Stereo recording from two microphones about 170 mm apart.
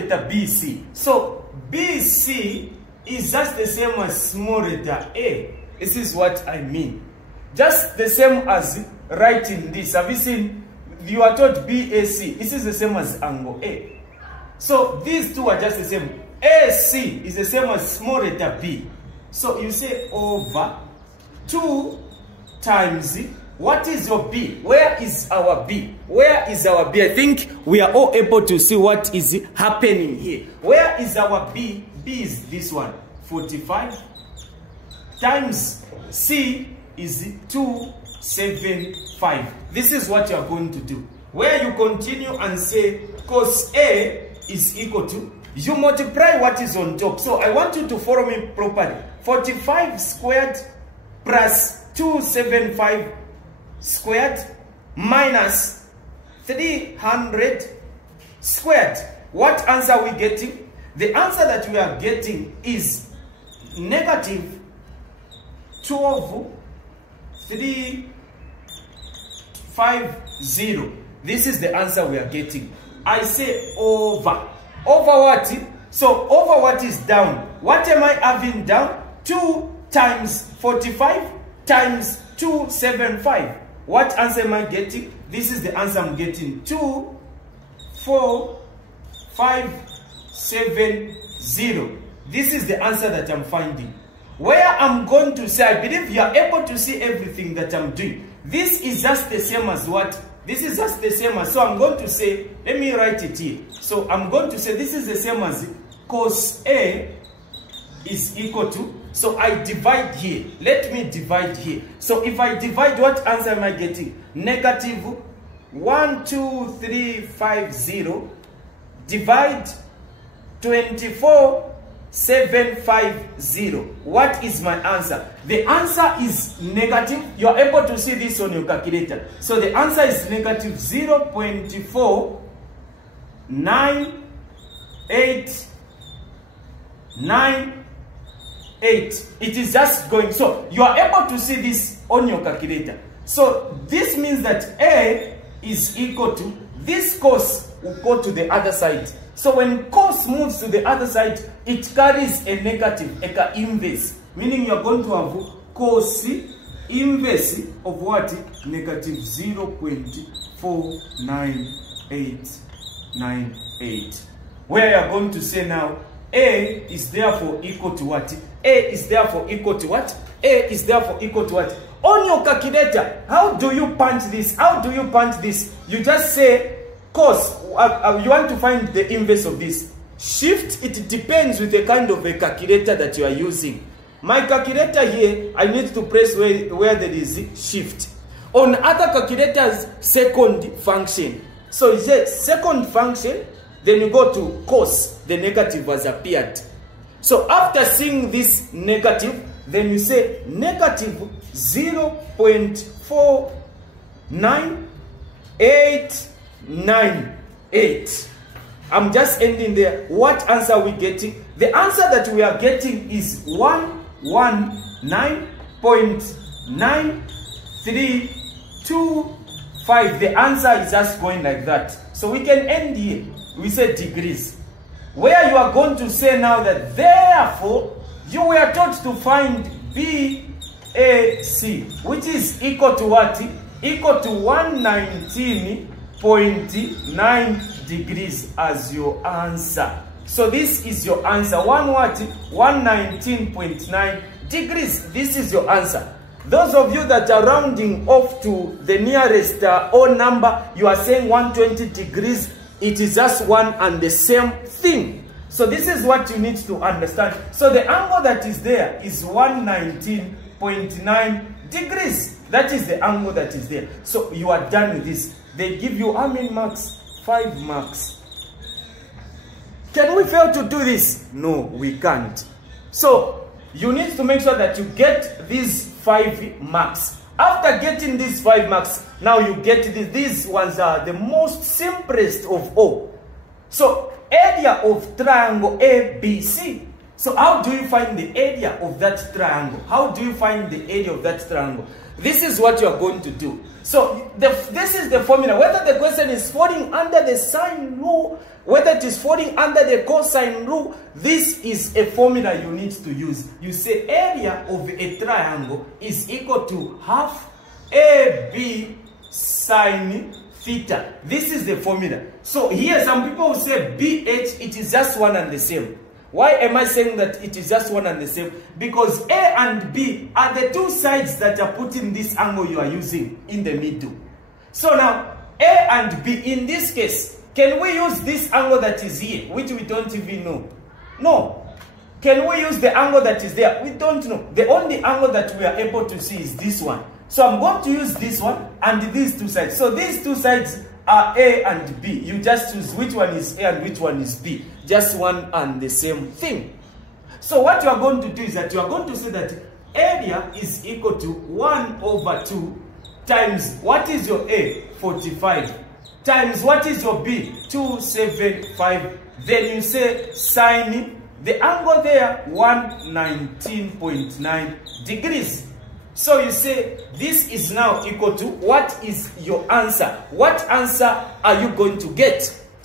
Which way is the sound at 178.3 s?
20° right (ahead or behind).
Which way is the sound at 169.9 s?
35° right (ahead or behind).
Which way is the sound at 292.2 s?
35° right (ahead or behind).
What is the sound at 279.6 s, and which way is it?
A man's voice, 15° right (ahead or behind).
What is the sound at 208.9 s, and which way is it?
Speech, 30° right (ahead or behind).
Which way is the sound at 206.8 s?
30° right (ahead or behind).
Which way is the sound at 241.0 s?
20° right (ahead or behind).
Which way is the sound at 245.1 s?
25° right (ahead or behind).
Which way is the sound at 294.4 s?
30° right (ahead or behind).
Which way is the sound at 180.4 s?
30° right (ahead or behind).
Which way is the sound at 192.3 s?
25° right (ahead or behind).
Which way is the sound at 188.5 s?
30° right (ahead or behind).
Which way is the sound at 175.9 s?
25° right (ahead or behind).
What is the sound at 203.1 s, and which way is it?
Speech, 25° right (ahead or behind).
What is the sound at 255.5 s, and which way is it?
Speech, 10° right (ahead or behind).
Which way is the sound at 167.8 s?
30° right (ahead or behind).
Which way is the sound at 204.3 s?
25° right (ahead or behind).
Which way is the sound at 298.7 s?
25° right (ahead or behind).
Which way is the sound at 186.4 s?
25° right (ahead or behind).